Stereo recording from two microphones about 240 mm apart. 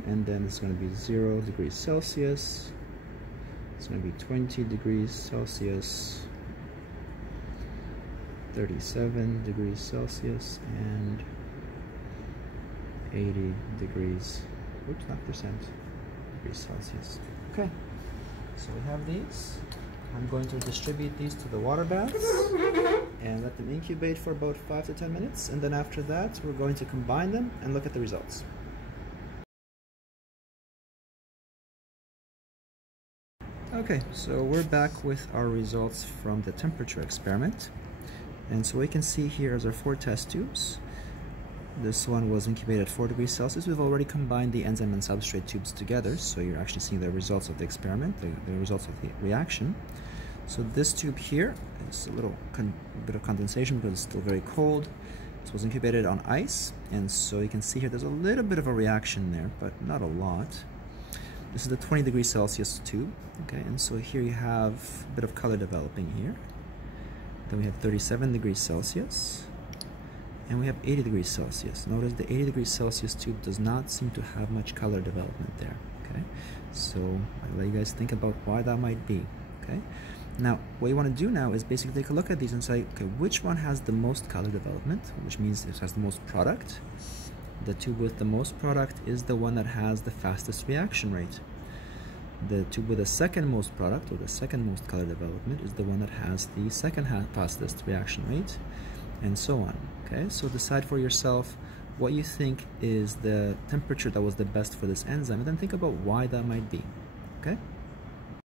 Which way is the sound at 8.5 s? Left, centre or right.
Right.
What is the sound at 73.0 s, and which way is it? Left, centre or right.
Speech, right.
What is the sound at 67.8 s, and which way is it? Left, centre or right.
Speech, right.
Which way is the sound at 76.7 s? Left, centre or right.
Right.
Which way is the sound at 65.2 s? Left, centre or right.
Right.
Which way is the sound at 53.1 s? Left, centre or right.
Right.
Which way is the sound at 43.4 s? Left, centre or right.
Right.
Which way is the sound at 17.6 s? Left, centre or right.
Right.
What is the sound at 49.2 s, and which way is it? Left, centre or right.
Speech, right.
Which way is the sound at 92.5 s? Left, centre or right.
Right.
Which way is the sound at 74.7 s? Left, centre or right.
Right.